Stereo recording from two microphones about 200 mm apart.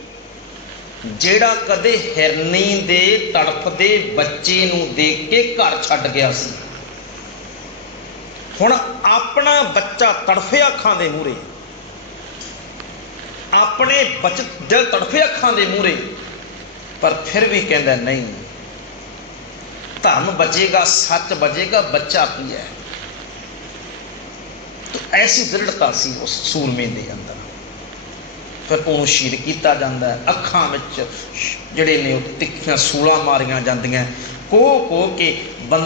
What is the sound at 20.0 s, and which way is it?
A man's voice, 50° left (ahead or behind).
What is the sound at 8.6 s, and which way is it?
A man's voice, 55° left (ahead or behind).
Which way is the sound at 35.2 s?
50° left (ahead or behind).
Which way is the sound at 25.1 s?
55° left (ahead or behind).